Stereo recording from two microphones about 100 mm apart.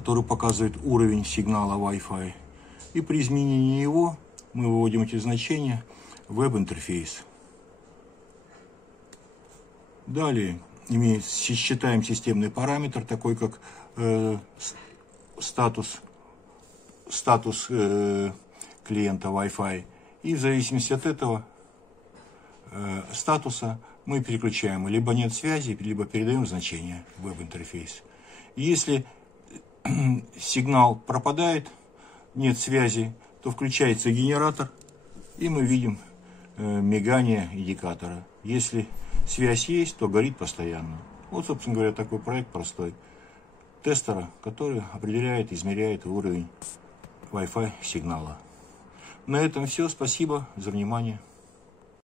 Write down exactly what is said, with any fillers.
который показывает уровень сигнала Wi-Fi. И при изменении его мы выводим эти значения в веб-интерфейс. Далее имеет, считаем системный параметр, такой как э, статус, статус э, клиента Wi-Fi. И в зависимости от этого э, статуса мы переключаем, либо нет связи, либо передаем значение в веб-интерфейс. Если сигнал пропадает, нет связи, то включается генератор, и мы видим э, мигание индикатора. Если связь есть, то горит постоянно. Вот, собственно говоря, такой проект простой тестера, который определяет, измеряет уровень Wi-Fi сигнала. На этом все. Спасибо за внимание.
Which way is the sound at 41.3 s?
20° right (ahead or behind).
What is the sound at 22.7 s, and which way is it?
Speech, 5° right (ahead or behind).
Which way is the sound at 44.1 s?
15° right (ahead or behind).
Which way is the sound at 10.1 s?
10° right (ahead or behind).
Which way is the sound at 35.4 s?
10° right (ahead or behind).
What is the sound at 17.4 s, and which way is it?
Speech, 10° right (ahead or behind).